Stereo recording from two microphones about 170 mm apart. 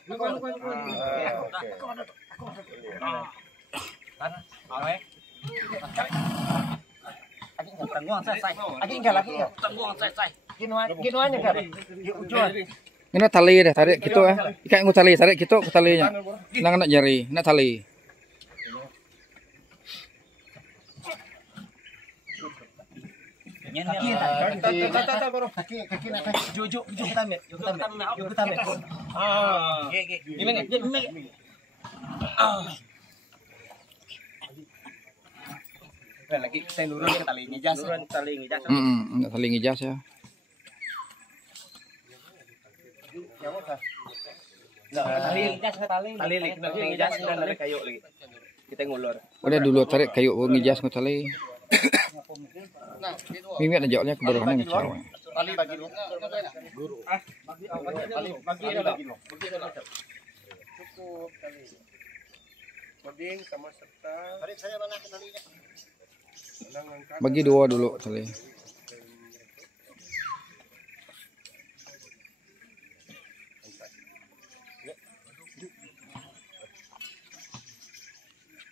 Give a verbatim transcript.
Tangguang say-say. Lagi enggak lagi enggak? Tangguang say-say. Ginoan, ginoannya kan? Di ujung. Ini tali deh, tarik gitu ya. Ikan ngu tali, tarik gitu ke talinya. Nang nak jari, nak tali. Kaki, kaki, kaki nak kaki. Jujuk, jujuk kita ambil, jujuk kita ambil, jujuk kita ambil. Ah, gini, gini, gini. Ah. Lagi saya nurun ke tali ngijas. Nurun tali ngijas. Hmm, enggak tali ngijas ya. Yang apa? Enggak, tali ngijas ke tali. Tali ngijas dan tarik kayu lagi. Kita ngulur. Udah dulu tarik kayu ngijas ke tali. Mimi ada jawabnya ke bawah nih. Tali bagi lu. Guru. Ah, bagi tali bagi bagi lu. Cukup tali. Coding sama serta. Tarik saya mana talinya? Bagi dua dulu tali.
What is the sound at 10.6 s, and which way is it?
Speech, 10° left (ahead or behind).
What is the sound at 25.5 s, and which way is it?
Speech, 15° left (ahead or behind).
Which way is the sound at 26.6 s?
25° right (ahead or behind).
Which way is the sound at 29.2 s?
30° right (ahead or behind).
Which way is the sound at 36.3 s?
30° right (ahead or behind).